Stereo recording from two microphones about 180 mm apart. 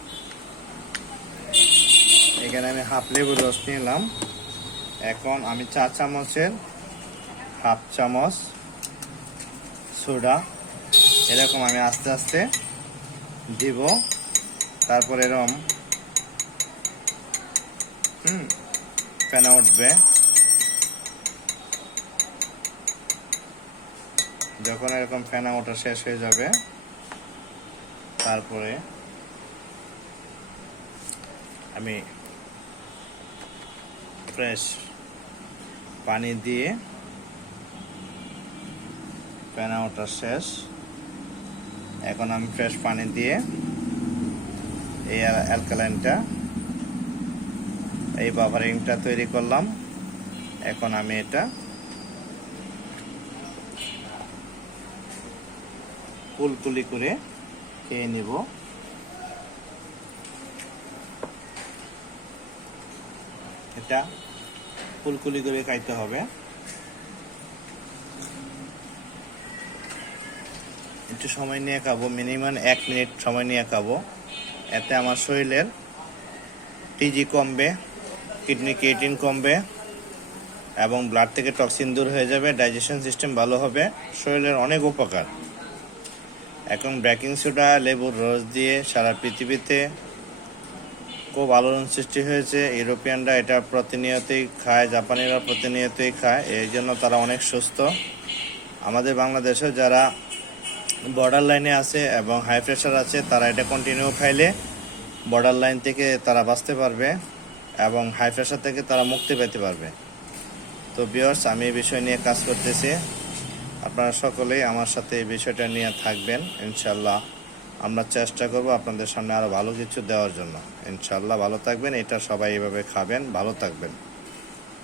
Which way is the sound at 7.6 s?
45° right (ahead or behind).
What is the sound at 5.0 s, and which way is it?
Speech, 50° right (ahead or behind).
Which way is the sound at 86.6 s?
40° right (ahead or behind).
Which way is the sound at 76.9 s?
45° right (ahead or behind).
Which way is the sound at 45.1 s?
55° right (ahead or behind).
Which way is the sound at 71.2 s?
50° right (ahead or behind).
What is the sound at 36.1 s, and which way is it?
Speech, 55° right (ahead or behind).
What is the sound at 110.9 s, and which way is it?
Speech, 45° right (ahead or behind).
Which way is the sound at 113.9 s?
45° right (ahead or behind).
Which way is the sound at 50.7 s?
55° right (ahead or behind).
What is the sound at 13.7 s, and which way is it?
Speech, 55° right (ahead or behind).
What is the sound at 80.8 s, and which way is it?
Speech, 40° right (ahead or behind).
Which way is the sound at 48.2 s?
55° right (ahead or behind).